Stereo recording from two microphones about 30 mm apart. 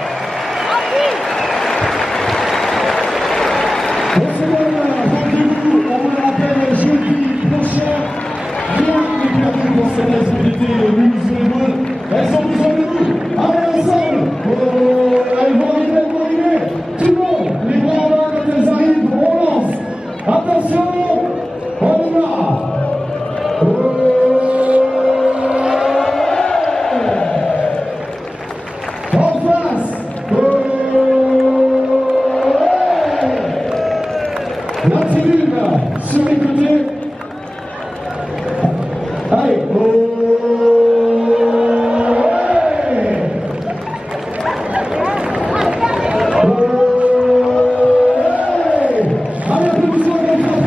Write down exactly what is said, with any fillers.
Elles ont besoin de nous. Allez ensemble. Oh, elles vont arriver, elles vont arriver. Tout le monde, les bras en bas quand elles arrivent, on lance. Attention, on y va. En face. La tribune sur les côtés. Allez.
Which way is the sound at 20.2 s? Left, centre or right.
Right.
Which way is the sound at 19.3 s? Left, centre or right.
Right.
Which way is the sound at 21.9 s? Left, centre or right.
Right.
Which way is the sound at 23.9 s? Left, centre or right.
Right.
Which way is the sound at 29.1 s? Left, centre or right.
Right.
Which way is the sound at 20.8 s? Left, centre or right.
Right.